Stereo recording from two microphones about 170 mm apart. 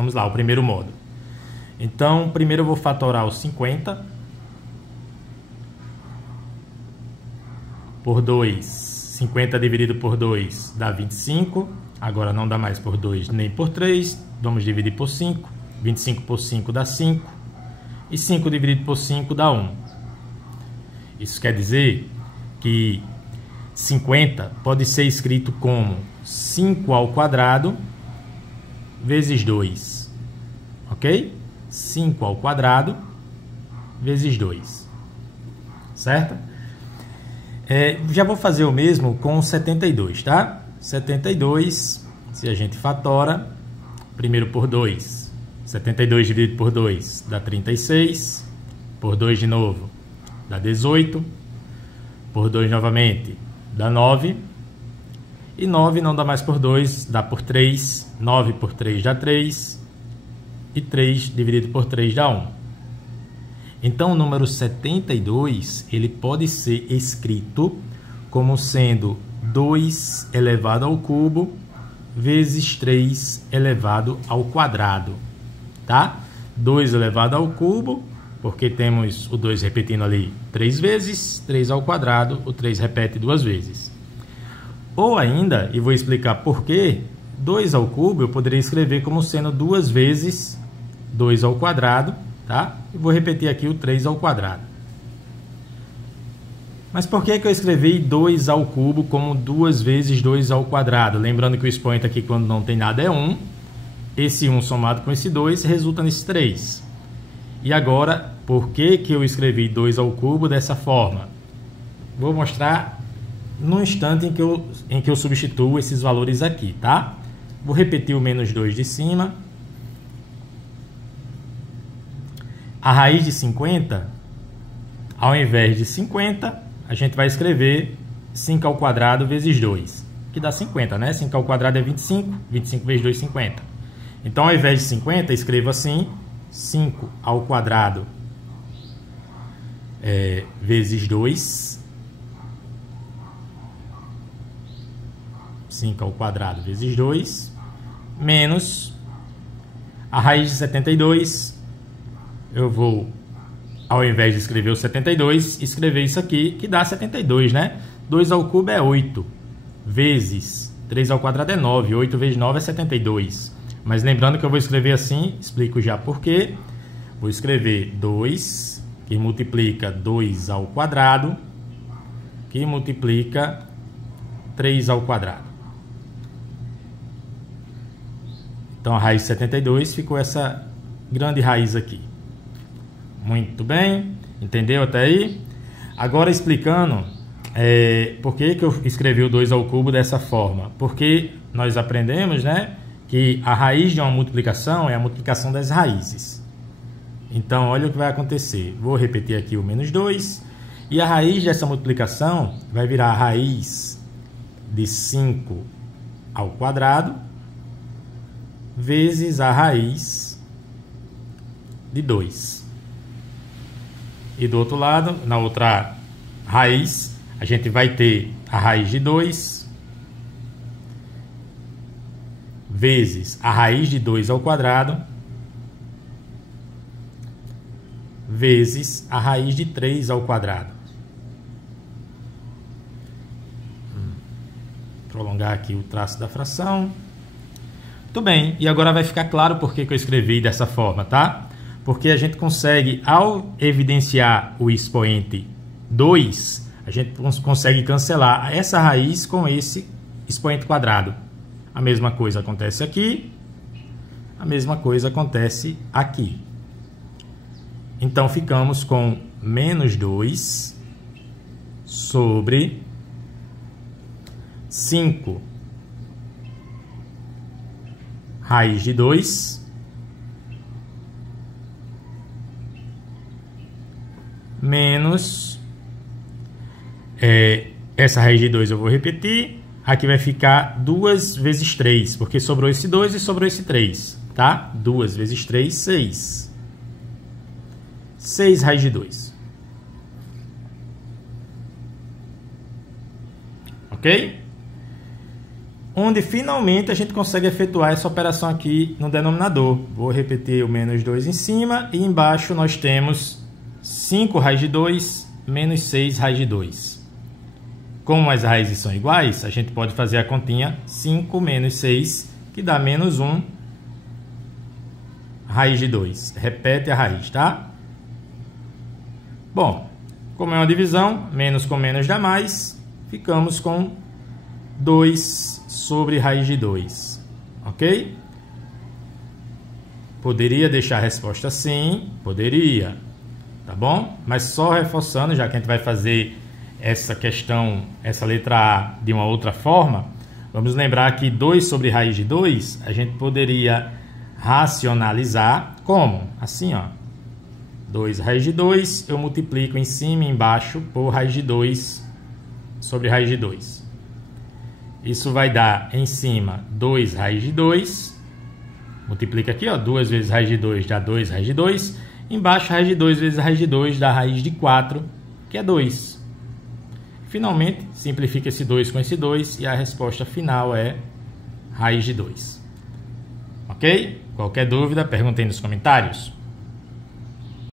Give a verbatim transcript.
Vamos lá, o primeiro módulo. Então, primeiro eu vou fatorar o cinquenta por dois. cinquenta dividido por dois dá vinte e cinco. Agora não dá mais por dois nem por três. Vamos dividir por cinco. vinte e cinco por cinco dá cinco. E cinco dividido por cinco dá um. Isso quer dizer que cinquenta pode ser escrito como cinco ao quadrado vezes dois. Ok? cinco ao quadrado vezes dois. Certo? É, já vou fazer o mesmo com setenta e dois, tá? setenta e dois, se a gente fatora, primeiro por dois. setenta e dois dividido por dois dá trinta e seis. Por dois de novo dá dezoito. Por dois novamente dá nove. E nove não dá mais por dois, dá por três. nove por três dá três. E três dividido por três dá um. Então, o número setenta e dois, ele pode ser escrito como sendo dois elevado ao cubo vezes três elevado ao quadrado, tá? dois elevado ao cubo, porque temos o dois repetindo ali três vezes, três ao quadrado, o três repete duas vezes. Ou ainda, e vou explicar por quê, dois ao cubo eu poderia escrever como sendo duas vezes dois ao quadrado, tá? E vou repetir aqui o três ao quadrado. Mas por que que eu escrevi dois ao cubo como duas vezes dois ao quadrado? Lembrando que o expoente aqui, quando não tem nada, é um. Esse um somado com esse dois resulta nesse três. E agora, por que que eu escrevi dois ao cubo dessa forma? Vou mostrar no instante em que eu, em que eu substituo esses valores aqui, tá? Vou repetir o menos dois de cima. A raiz de cinquenta, ao invés de cinquenta, a gente vai escrever cinco ao quadrado vezes dois, que dá cinquenta, né? cinco ao quadrado é vinte e cinco, vinte e cinco vezes dois, cinquenta. Então, ao invés de cinquenta, escrevo assim, cinco ao quadrado é, vezes dois. cinco ao quadrado vezes dois, menos a raiz de setenta e dois. Eu vou, ao invés de escrever o setenta e dois, escrever isso aqui, que dá setenta e dois, né? dois ao cubo é oito, vezes três ao quadrado é nove, oito vezes nove é setenta e dois. Mas lembrando que eu vou escrever assim, explico já por quê. Vou escrever dois, que multiplica dois ao quadrado, que multiplica três ao quadrado. Então, a raiz de setenta e dois ficou essa grande raiz aqui. Muito bem, entendeu até aí? Agora explicando é, por que que eu escrevi o dois ao cubo dessa forma. Porque nós aprendemos, né, que a raiz de uma multiplicação é a multiplicação das raízes. Então, olha o que vai acontecer. Vou repetir aqui o menos dois. E a raiz dessa multiplicação vai virar a raiz de cinco ao quadrado vezes a raiz de dois. E do outro lado, na outra raiz, a gente vai ter a raiz de dois vezes a raiz de dois ao quadrado vezes a raiz de três ao quadrado. Hum. Prolongar aqui o traço da fração. Muito bem, e agora vai ficar claro por que que eu escrevi dessa forma, tá? Porque a gente consegue, ao evidenciar o expoente dois, a gente consegue cancelar essa raiz com esse expoente quadrado. A mesma coisa acontece aqui, a mesma coisa acontece aqui. Então, ficamos com menos dois sobre cinco raiz de dois menos é, essa raiz de dois eu vou repetir. Aqui vai ficar duas vezes três, porque sobrou esse dois e sobrou esse três, tá? duas vezes três, seis. seis raiz de dois. Ok? Onde finalmente a gente consegue efetuar essa operação aqui no denominador. Vou repetir o menos dois em cima e embaixo nós temos cinco raiz de dois menos seis raiz de dois. Como as raízes são iguais, a gente pode fazer a continha cinco menos seis, que dá menos um raiz de dois. Repete a raiz, tá? Bom, como é uma divisão, menos com menos dá mais, ficamos com dois sobre raiz de dois, ok? Poderia deixar a resposta sim, poderia, tá bom? Mas só reforçando, já que a gente vai fazer essa questão, essa letra A de uma outra forma, vamos lembrar que dois sobre raiz de dois, a gente poderia racionalizar como? Assim, ó. dois raiz de dois, eu multiplico em cima e embaixo por raiz de dois sobre raiz de dois. Isso vai dar em cima dois raiz de dois. Multiplica aqui, ó, duas vezes raiz de dois dá dois raiz de dois. Embaixo, raiz de dois vezes raiz de dois dá raiz de quatro, que é dois. Finalmente, simplifica esse dois com esse dois e a resposta final é raiz de dois. Ok? Qualquer dúvida, perguntem nos comentários.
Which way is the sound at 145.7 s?
15° left (ahead or behind).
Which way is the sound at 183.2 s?
15° left (ahead or behind).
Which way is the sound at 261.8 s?
20° left (ahead or behind).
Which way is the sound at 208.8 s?
15° left (ahead or behind).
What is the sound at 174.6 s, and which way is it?
Speech, 15° left (ahead or behind).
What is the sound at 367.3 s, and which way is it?
Speech, 10° left (ahead or behind).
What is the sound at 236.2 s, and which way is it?
A man's voice, 15° left (ahead or behind).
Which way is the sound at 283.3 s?
10° left (ahead or behind).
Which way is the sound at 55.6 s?
10° left (ahead or behind).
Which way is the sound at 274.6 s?
20° left (ahead or behind).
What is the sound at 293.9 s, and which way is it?
Speech, 10° left (ahead or behind).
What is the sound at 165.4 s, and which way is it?
Speech, 10° left (ahead or behind).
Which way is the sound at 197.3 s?
15° left (ahead or behind).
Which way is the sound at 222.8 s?
15° left (ahead or behind).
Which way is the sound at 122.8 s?
15° left (ahead or behind).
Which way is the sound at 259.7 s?
20° left (ahead or behind).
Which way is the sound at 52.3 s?
10° left (ahead or behind).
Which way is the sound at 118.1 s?
15° left (ahead or behind).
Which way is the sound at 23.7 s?
10° left (ahead or behind).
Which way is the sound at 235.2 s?
15° left (ahead or behind).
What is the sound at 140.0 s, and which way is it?
Speech, 15° left (ahead or behind).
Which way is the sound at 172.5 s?
10° left (ahead or behind).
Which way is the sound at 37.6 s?
15° left (ahead or behind).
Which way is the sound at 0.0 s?
15° left (ahead or behind).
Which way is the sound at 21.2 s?
10° left (ahead or behind).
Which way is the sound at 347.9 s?
15° left (ahead or behind).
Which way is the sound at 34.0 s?
10° left (ahead or behind).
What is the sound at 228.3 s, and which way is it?
A man's voice, 15° left (ahead or behind).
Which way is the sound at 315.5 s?
15° left (ahead or behind).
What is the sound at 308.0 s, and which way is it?
Speech, 10° left (ahead or behind).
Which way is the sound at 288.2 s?
15° left (ahead or behind).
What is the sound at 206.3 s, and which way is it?
Speech, 15° left (ahead or behind).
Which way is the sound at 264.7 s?
15° left (ahead or behind).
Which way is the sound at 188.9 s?
10° left (ahead or behind).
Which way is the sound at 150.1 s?
10° left (ahead or behind).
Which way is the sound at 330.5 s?
15° left (ahead or behind).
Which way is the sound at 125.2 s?
10° left (ahead or behind).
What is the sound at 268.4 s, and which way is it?
Speech, 15° left (ahead or behind).